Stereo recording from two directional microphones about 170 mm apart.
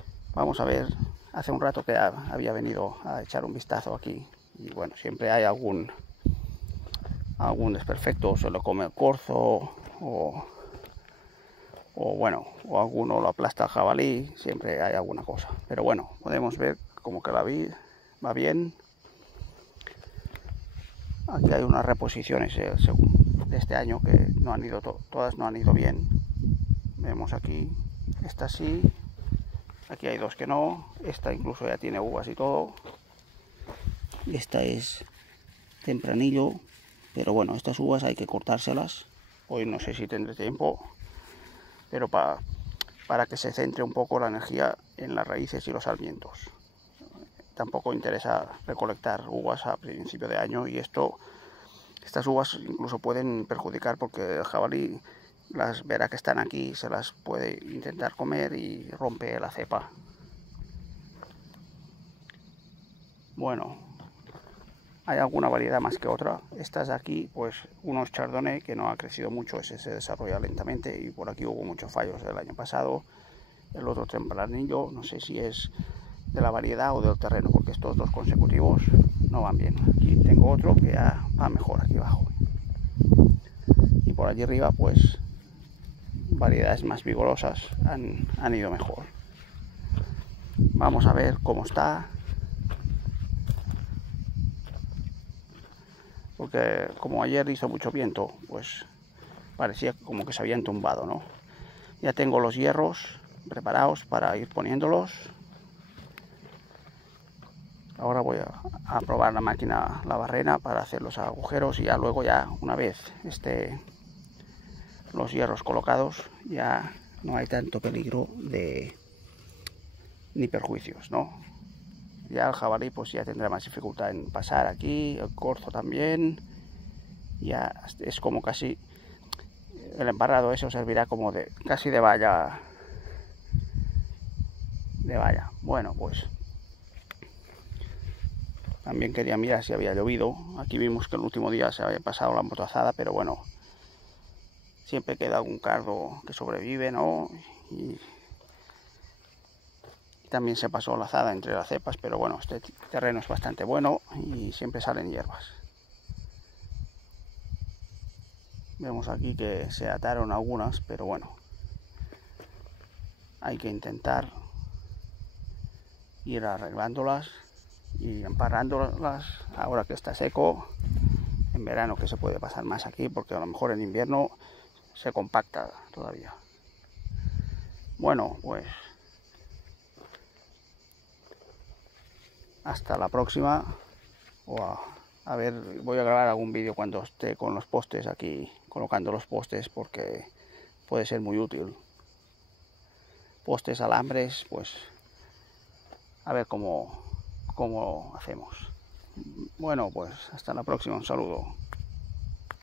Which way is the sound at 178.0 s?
20° right (ahead or behind).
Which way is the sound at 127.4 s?
30° right (ahead or behind).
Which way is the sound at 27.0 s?
20° right (ahead or behind).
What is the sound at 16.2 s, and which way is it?
Speech, 15° right (ahead or behind).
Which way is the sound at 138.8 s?
35° right (ahead or behind).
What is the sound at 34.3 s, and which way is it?
Speech, 45° right (ahead or behind).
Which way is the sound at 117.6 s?
90° right.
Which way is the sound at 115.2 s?
35° right (ahead or behind).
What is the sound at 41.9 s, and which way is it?
Speech, 20° right (ahead or behind).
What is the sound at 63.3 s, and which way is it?
Speech, 10° right (ahead or behind).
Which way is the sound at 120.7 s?
40° right (ahead or behind).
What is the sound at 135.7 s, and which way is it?
Speech, 20° right (ahead or behind).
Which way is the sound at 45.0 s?
20° right (ahead or behind).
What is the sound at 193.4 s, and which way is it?
Speech, 30° right (ahead or behind).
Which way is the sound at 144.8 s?
25° right (ahead or behind).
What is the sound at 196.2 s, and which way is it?
Speech, 10° right (ahead or behind).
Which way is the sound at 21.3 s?
20° right (ahead or behind).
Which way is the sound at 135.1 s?
35° right (ahead or behind).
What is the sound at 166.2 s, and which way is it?
Speech, 20° right (ahead or behind).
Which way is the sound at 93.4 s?
40° left (ahead or behind).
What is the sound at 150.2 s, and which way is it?
Speech, 20° right (ahead or behind).